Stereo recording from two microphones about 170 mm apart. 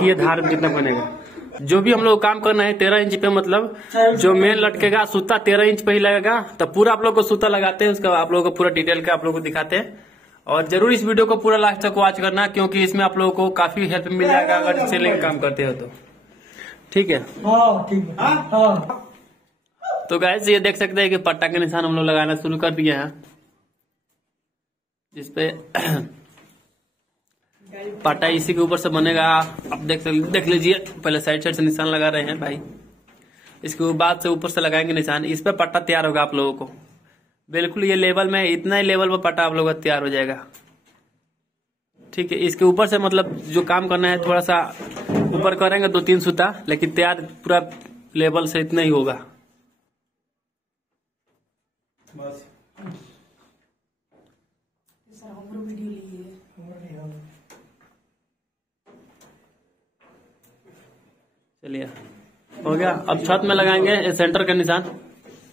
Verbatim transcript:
ये धार कितना बनेगा। जो भी हम लोग काम करना है तेरह इंच पे, मतलब जो मेन लटकेगा सूता तेरह इंच पे ही लगेगा। तो पूरा आप लोग को सूता लगाते हैं, उसका आप लोगों को पूरा डिटेल का आप लोग को दिखाते हैं। और जरूर इस वीडियो को पूरा लास्ट तक वॉच करना, क्योंकि इसमें आप लोगों को काफी हेल्प मिल जाएगा अगर सेलिंग काम करते हो तो। ठीक है, तो गाइस ये देख सकते हैं कि पट्टा के निशान हम लोग लगाना शुरू कर दिए हैं, जिसपे पट्टा इसी के ऊपर से बनेगा। आप देख देख लीजिए, पहले साइड साइड से निशान लगा रहे हैं भाई, इसके बाद से ऊपर से लगाएंगे निशान। इस पे पट्टा तैयार होगा आप लोगों को बिल्कुल ये लेवल में, इतना ही लेवल पर पट्टा आप लोगों का तैयार हो जाएगा। ठीक है, इसके ऊपर से मतलब जो काम करना है थोड़ा सा ऊपर करेंगे दो तीन सूता, लेकिन तैयार पूरा लेवल से इतना ही होगा। बस चलिए हो गया। अब छत में लगाएंगे सेंटर का निशान।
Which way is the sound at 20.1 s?
Centre (ahead or behind).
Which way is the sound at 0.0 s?
10° right (ahead or behind).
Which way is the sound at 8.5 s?
10° right (ahead or behind).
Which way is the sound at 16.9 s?
15° right (ahead or behind).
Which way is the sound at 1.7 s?
10° right (ahead or behind).